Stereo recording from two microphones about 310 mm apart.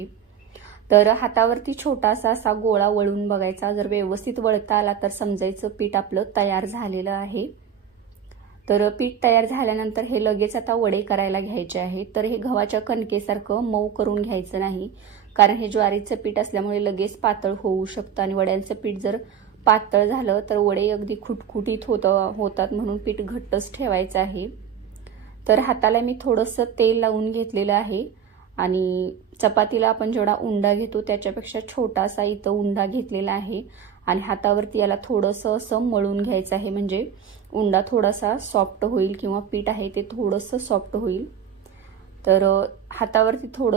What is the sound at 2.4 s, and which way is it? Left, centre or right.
A woman's voice, right.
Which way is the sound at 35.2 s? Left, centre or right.
Right.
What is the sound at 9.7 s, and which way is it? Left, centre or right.
A woman's voice, right.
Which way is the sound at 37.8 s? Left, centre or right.
Right.